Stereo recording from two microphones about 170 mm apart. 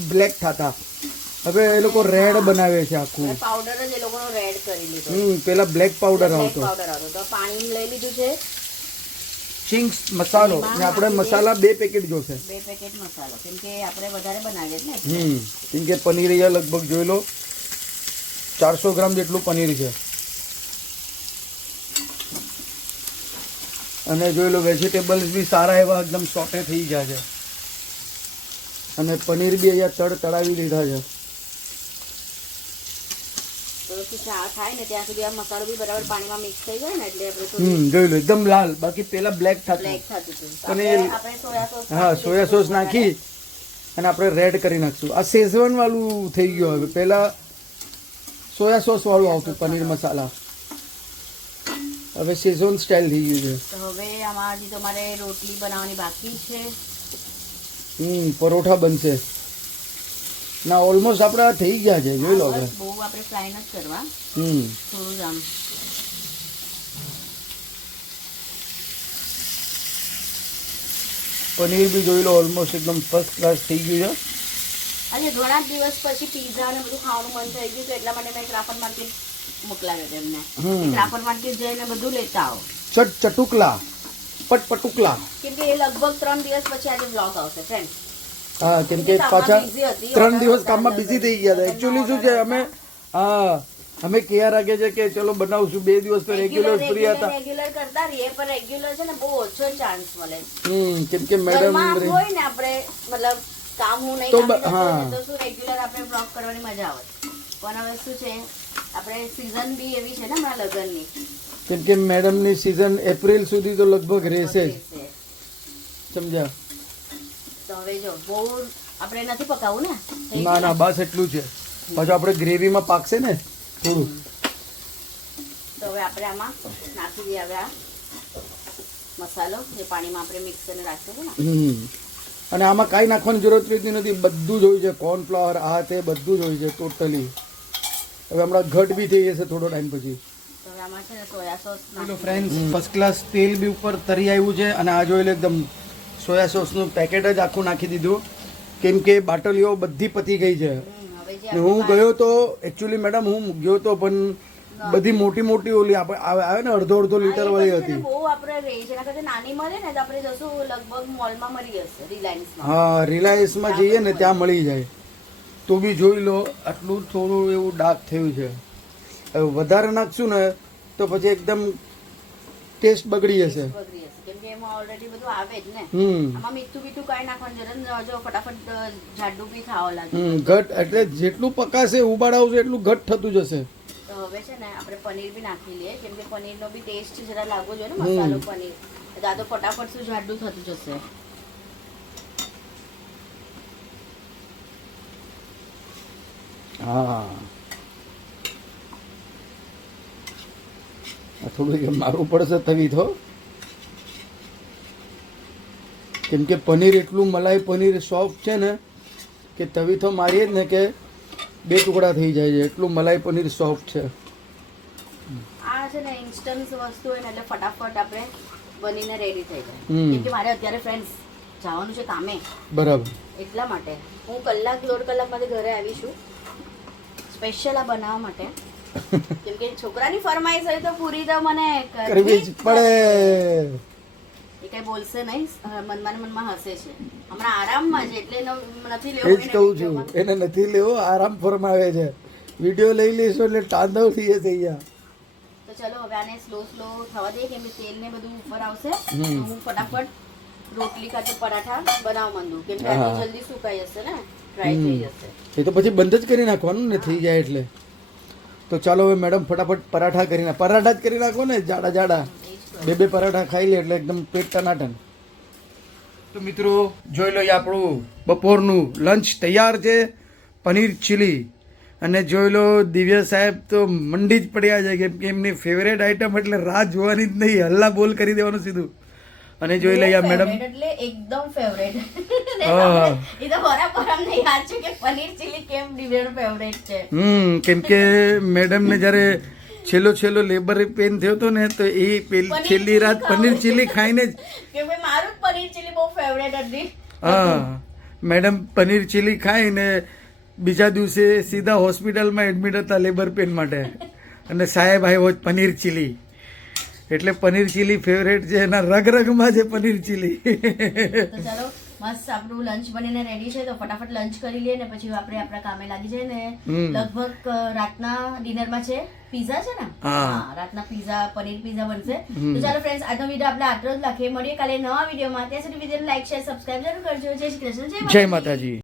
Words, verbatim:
Black થતા, હવે એ લોકો રેડ બનાવે છે આખું પાવડર જ એ લોકોનો રેડ કરી લીધો. હમ પેલા બ્લેક પાવડર આવતો પાવડર આવતો તો પાણી લઈ લીધું છે. ચિંગ્સ મસાલો ને આપણે મસાલા બે પેકેટ જોશે, બે પેકેટ મસાલો, કેમ કે આપણે વધારે બનાવીએ ને. હમ કેમ કે પનીર અહીંયા લગભગ જોઈ લો ચારસો ગ્રામ જેટલું પનીર છે. અને જોઈ લો વેજીટેબલ્સ બી સારા એવા એકદમ સોટે થઈ ગયા છે. અને પનીર બી અહીંયા તડ તળાવી લીધા છે. થાય ને ત્યાં સુધી આ મસાલો બી બરાબર પાણીમાં મિક્સ થઈ જાય ને એટલે આપણે જોઈ લો એકદમ લાલ, બાકી પેલા બ્લેક થતું અને હા સોયા સોસ નાખી અને આપણે રેડ કરી નાખશું. આ શેઝવાન વાળું થઈ ગયું. હવે પેલા સોયા સોસ વાળું આવતું પનીર મસાલા, હવે શેઝવાન સ્ટાઇલ થઈ ગયું છે. હવે આમાં હજી તમારે રોટલી બનાવવાની બાકી છે. હમ પરોઠા બનશે ના ઓલમોસ્ટ આપડા થઈ ગયા છે. જોઈ લો હવે બહુ આપણે ફ્રાય ન કરવા. હમ થોડું આમ પનીર બી જોઈ લો ઓલમોસ્ટ એકદમ ફર્સ્ટ ક્લાસ થઈ ગયું છે. આજે ઘણા દિવસ પછી પીઝા ને બધું ખાવાનું મન થઈ ગયું તો એટલા માટે મેં ક્રાફટ માર્કેટ મોકલાવ્યો તેમને. ક્રાફટ માર્કેટ જઈને બધું લેતા આવો. ચટ ચટુકલા પટ પટુકલા, કેમ કે એ લગભગ ત્રણ દિવસ પછી આજે વ્લોગ આવશે ફ્રેન્ડ. હા કેમ કે પાછા ત્રણ દિવસ કામમાં બિઝી થઈ ગયા હતા. એકચ્યુઅલી શું છે અમે હા અમે કેઆર રાખે છે કે ચલો બનાવશું, બે દિવસ તો રેગ્યુલર ફ્રી હતા. રેગ્યુલર કરતા રહીએ પણ રેગ્યુલર છે ને બહુ ઓછો ચાન્સ મળે. હમ કેમ કે મેડમ હોય ને આપણે મતલબ કામ હું નહીં તો શું રેગ્યુલર આપણે વ્લોગ કરવાની મજા આવે. પણ હવે શું છે આપણે સીઝન બી એવી છે ને હમણાં લગ્નની, કેમ કે મેડમની સીઝન એપ્રિલ સુધી તો લગભગ રહેશે જ, સમજ્યા? તો હવે જો બહુ આપણે નથી પકાવું ને. ના ના બસ એટલું છે. પાછું આપણે ગ્રેવીમાં પાકશે ને થોડું. તો હવે આપણે આમાં નાખી દઈએ હવે આ મસાલો જે પાણીમાં આપણે મિક્સ કરીને રાખ્યો છે ને. હમ અને આમાં કાંઈ નાખવાની જરૂરત રહેતી નથી, બધું જ હોય છે. કોર્નફ્લાવર આ તે બધું જ હોય છે ટોટલી. હવે હમણાં ઘટ બી થઈ જશે થોડો ટાઈમ પછી. ફ્રેન્ડ્સ ફર્સ્ટ ક્લાસ તેલ બી ઉપર તરી આવ્યું છે. અને આ જોઈ લો એકદમ સોયા સોસનું પેકેટ જ આખું નાખી દીધું, કેમ કે બાટલીઓ બધી પતી ગઈ છે. હું ગયો તો એકચ્યુઅલી મેડમ હું ગયો તો પણ બધી મોટી મોટી ઓલી આવે ને અડધો અડધો લીટર વાળી હતી. હા રિલાયન્સમાં જઈએ ને ત્યાં મળી જાય. તો બી જોઈ લો આટલું થોડું એવું ડાર્ક થયું છે. વધારે નાખશું ને તો પછી એકદમ ટેસ્ટ બગડી હશે બગડી હશે કેમ કે એમાં ઓલરેડી બધું આવે જ ને આમાં મીઠું બીઠું કાઈ નાખવાનું જરૂર ન જો ફટાફટ જાડું બી ખાવા લાગે હમ ઘટ એટલે જેટલું પકાશે ઉબાડાવશે એટલું ઘટ થતું જશે તો હવે છે ને આપણે પનીર બી નાખી લઈએ કેમ કે પનીરનો બી ટેસ્ટ જરા લાગવો જોઈએ ને મસાલો પનીર તો આ તો ફટાફટ શું જાડું થતું જશે હા થોડું મારવું પડશે તવી તો કેમ કે પનીર એટલું મલાઈ પનીર સોફ્ટ છે ને કે તવી તો મારીએ જ ને કે બે ટુકડા થઈ જાય છે એટલું મલાઈ પનીર સોફ્ટ છે આ છે ને ઇન્સ્ટન્ટ વસ્તુ હોય ને એટલે ફટાફટ આપણે બનીને રેડી થઈ જાય કેમ કે મારે અત્યારે ફ્રેન્ડ્સ જવાનું છે કામે બરાબર એટલા માટે હું કલાક દોઢ કલાક માટે ઘરે આવીશું સ્પેશિયલ આ બનાવવા માટે કેમ કે છોકરાની ફરમાઈશ હોય તો પૂરી તો મને કરવી જ પડે એ કઈ બોલશે નહીં મનમાં મનમાં હસે છે હમણાં આરામમાં છે એટલે નથી લેવો એ જ કહું છું એને નથી લેવો આરામ ફરમાવે છે વિડિયો લઈ લેશો એટલે તાંડવ થઈ જશે અહીંયા તો ચલો હવે આને સ્લો સ્લો થવા દઈએ કેમ કે તેલ ને બધું ઉપર આવશે હું ફટાફટ રોટલી કાચે પરાઠા બનાવવા માંડું કેમ કે આ જલ્દી સુકાઈ જશે ને ડ્રાય થઈ જશે એ તો પછી બંધ જ કરી નાખવાનું ને થઈ જાય એટલે તો ચાલો હવે મેડમ ફટાફટ પરાઠા કરી નાખ પરાઠા જ કરી નાખો ને જાડા જાડા બે બે પરાઠા ખાઈ લે એટલે એકદમ પેટ ટનાટન તો મિત્રો જોઈ લો આપણું બપોરનું લંચ તૈયાર છે પનીર ચીલી અને જોઈ લો દિવ્ય સાહેબ તો મંડી જ પડ્યા છે કેમ કે એમની ફેવરેટ આઈટમ એટલે રાહ જોવાની જ નહીં હલ્લા બોલ કરી દેવાનું સીધું અને જોઈ લઈએ મેડમ એટલે એકદમ ફેવરેટ હા એ તો બરાબર અમને યાદ છે કે પનીર ચીલી કેમ દિવ્યાનો ફેવરેટ છે હમ કેમ કે મેડમ ને જ્યારે છેલ્લો છેલ્લો લેબર પેન થયો હતો ને તો એ છેલ્લી રાત પનીર ચીલી ખાઈને જ કે ભાઈ મારું પનીર ચીલી બહુ ફેવરેટ હતી હા મેડમ પનીર ચીલી ખાઈને બીજા દિવસે સીધા હોસ્પિટલમાં એડમિટ હતા લેબર પેન માટે અને સાહેબ આવ્યો પનીર ચીલી એટલે પનીર ચીલી ફેવરેટ છે એના રગ રગમાં છે પનીર ચીલી તો ચાલો મસ્ત આપણું લંચ બનીને રેડી છે તો ફટાફટ લંચ કરી લઈએ ને પછી આપણે આપણા કામે લાગી જાય ને લગભગ રાતના ડિનરમાં છે પીઝા છે ને હા રાતના પીઝા પનીર પીઝા બનશે તો ચાલો ફ્રેન્ડ્સ આજનો વિડીયો આપણે આટલો જ રાખીએ મળીએ કાલે નવા વિડીયોમાં ત્યાં સુધી વિડીયોને લાઈક શેર સબસ્ક્રાઇબ જરૂર કરજો જય શ્રી કૃષ્ણ જય માતાજી.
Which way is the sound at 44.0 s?
20° right (ahead or behind).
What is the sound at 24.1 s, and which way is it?
Speech, 15° right (ahead or behind).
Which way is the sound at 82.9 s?
25° right (ahead or behind).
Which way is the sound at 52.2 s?
30° right (ahead or behind).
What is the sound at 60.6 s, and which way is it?
Speech, 30° right (ahead or behind).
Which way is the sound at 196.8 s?
25° right (ahead or behind).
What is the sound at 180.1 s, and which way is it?
Speech, 25° right (ahead or behind).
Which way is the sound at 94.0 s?
15° right (ahead or behind).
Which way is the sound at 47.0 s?
20° right (ahead or behind).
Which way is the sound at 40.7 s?
5° right (ahead or behind).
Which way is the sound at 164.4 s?
20° right (ahead or behind).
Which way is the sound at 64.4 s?
35° right (ahead or behind).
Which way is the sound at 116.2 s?
30° right (ahead or behind).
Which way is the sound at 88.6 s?
25° right (ahead or behind).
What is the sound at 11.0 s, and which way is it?
Speech, 20° right (ahead or behind).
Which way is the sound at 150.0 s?
20° right (ahead or behind).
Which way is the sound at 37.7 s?
15° right (ahead or behind).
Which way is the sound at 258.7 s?
25° right (ahead or behind).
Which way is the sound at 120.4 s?
10° right (ahead or behind).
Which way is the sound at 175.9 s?
25° right (ahead or behind).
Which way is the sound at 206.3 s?
25° right (ahead or behind).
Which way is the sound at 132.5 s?
25° right (ahead or behind).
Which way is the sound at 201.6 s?
25° right (ahead or behind).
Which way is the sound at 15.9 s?
20° right (ahead or behind).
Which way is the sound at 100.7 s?
25° right (ahead or behind).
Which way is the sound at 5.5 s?
15° right (ahead or behind).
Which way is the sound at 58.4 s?
35° right (ahead or behind).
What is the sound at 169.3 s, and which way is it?
Speech, 15° right (ahead or behind).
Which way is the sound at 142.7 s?
Centre (ahead or behind).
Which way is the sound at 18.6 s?
Centre (ahead or behind).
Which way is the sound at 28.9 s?
20° right (ahead or behind).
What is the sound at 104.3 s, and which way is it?
Speech, 25° right (ahead or behind).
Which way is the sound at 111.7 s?
25° right (ahead or behind).